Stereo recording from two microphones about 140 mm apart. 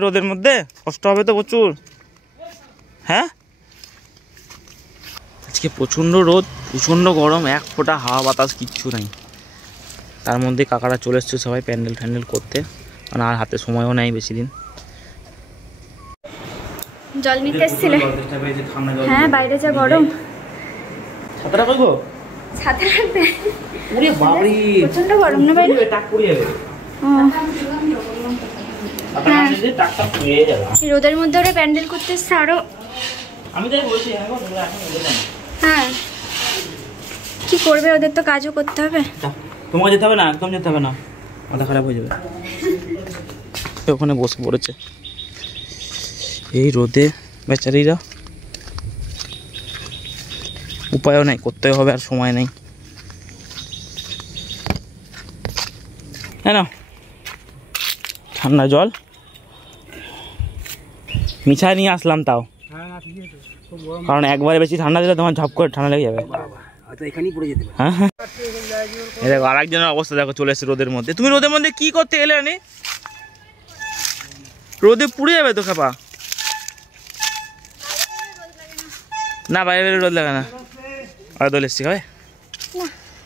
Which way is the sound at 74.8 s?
10° left (ahead or behind).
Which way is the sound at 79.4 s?
10° left (ahead or behind).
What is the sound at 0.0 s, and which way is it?
Speech, 15° left (ahead or behind).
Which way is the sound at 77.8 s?
5° right (ahead or behind).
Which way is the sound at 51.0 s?
20° left (ahead or behind).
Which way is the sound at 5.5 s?
10° left (ahead or behind).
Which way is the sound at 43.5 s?
5° left (ahead or behind).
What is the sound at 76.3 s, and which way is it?
Crushing, 10° right (ahead or behind).